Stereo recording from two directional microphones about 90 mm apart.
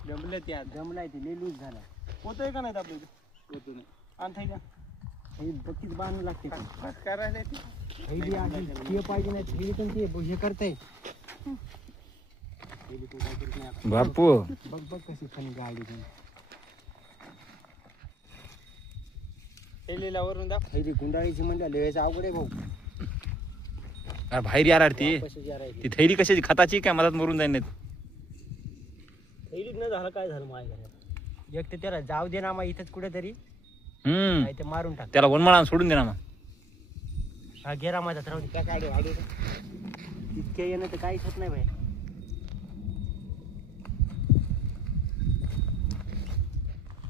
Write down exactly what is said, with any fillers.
जमले त्या जमलाय ते लई लूज झाला होतंय का नाही दाबलं होतं नाही आणताय का हे बकीच बांधून लागते बस करायला ते हे आधी ते पाहिजे नाही हे पण ते हे करताय बापू बघ बघ कशी खाली गाडी ती हेलीला वरून दाब हे गुंडाळीची म्हणजे लयच अवघड आहे भाऊ बाहेर यार ती ती थैली कशाची खताची काय मधात मरून जाईन थैलीत न झालं काय झालं माझ्या घरात एक तर त्याला जाऊ दे ना मग इथंच कुठेतरी हम्म ते मारून टाक त्याला वनमाळा सोडून दे ना मग हा गेरा माझा राहू दे काय काय वाढी इतके येणं तर काहीच होत नाही भाई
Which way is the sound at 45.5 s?
15° left (ahead or behind).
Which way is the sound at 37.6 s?
20° left (ahead or behind).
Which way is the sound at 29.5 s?
75° left (ahead or behind).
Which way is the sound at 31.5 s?
20° left (ahead or behind).